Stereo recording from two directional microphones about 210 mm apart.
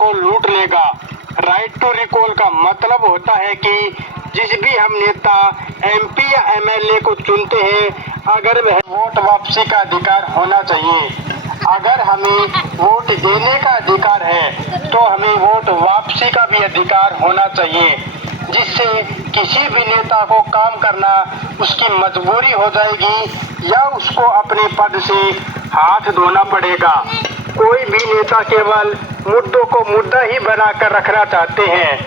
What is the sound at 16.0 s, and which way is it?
Speech, 30° right (ahead or behind).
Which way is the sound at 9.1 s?
20° right (ahead or behind).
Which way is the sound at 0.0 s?
30° right (ahead or behind).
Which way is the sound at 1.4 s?
30° right (ahead or behind).